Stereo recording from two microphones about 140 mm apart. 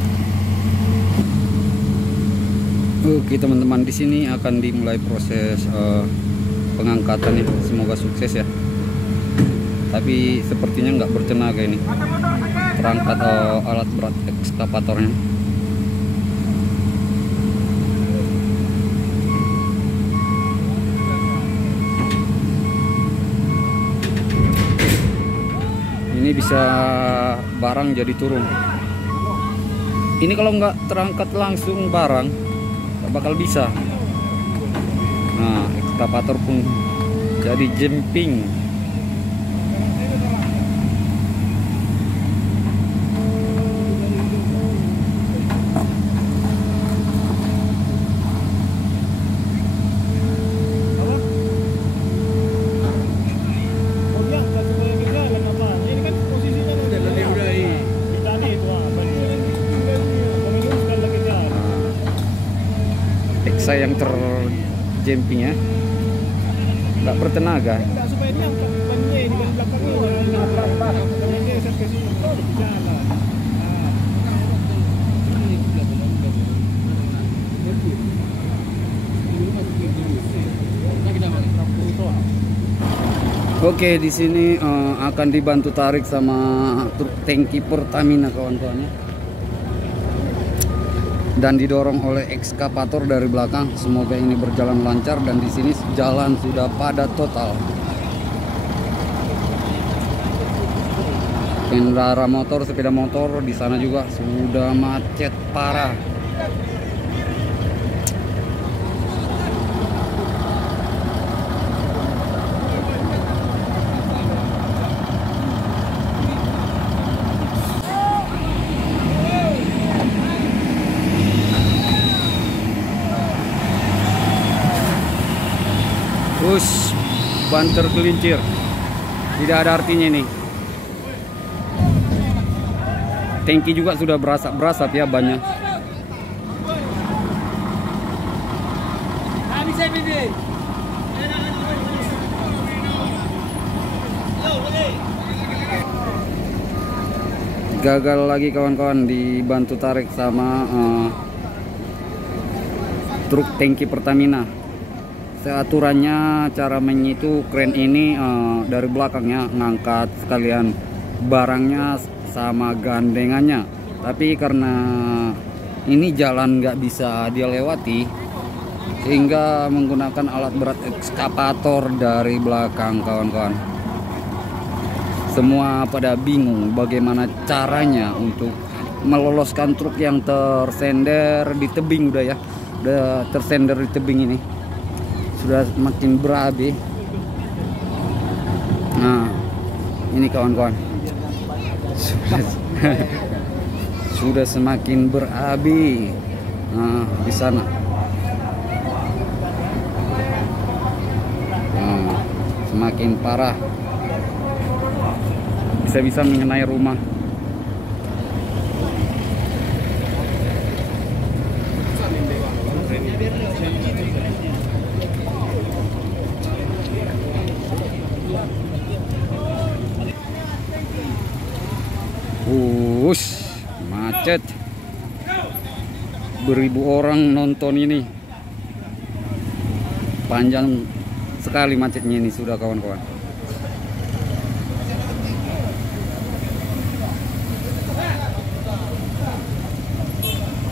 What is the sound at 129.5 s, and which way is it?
Speech, 20° right (ahead or behind).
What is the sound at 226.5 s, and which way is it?
Speech, centre (ahead or behind).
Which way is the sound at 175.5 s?
10° right (ahead or behind).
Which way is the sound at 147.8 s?
10° right (ahead or behind).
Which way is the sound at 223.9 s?
5° right (ahead or behind).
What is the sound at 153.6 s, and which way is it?
Speech, 15° right (ahead or behind).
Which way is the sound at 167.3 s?
Centre (ahead or behind).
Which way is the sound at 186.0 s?
30° right (ahead or behind).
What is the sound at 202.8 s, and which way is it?
Speech, 10° right (ahead or behind).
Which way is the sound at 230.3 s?
5° right (ahead or behind).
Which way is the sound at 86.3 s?
35° right (ahead or behind).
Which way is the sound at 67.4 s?
10° right (ahead or behind).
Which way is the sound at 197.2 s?
10° right (ahead or behind).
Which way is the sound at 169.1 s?
Centre (ahead or behind).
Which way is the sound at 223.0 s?
Centre (ahead or behind).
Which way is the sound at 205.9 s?
10° right (ahead or behind).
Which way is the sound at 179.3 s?
Centre (ahead or behind).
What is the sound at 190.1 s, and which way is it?
Speech, 15° right (ahead or behind).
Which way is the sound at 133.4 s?
15° right (ahead or behind).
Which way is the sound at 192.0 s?
10° right (ahead or behind).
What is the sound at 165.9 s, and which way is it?
Speech, centre (ahead or behind).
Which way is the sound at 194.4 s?
10° right (ahead or behind).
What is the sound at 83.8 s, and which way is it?
Speech, 10° right (ahead or behind).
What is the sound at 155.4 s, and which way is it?
Speech, 15° right (ahead or behind).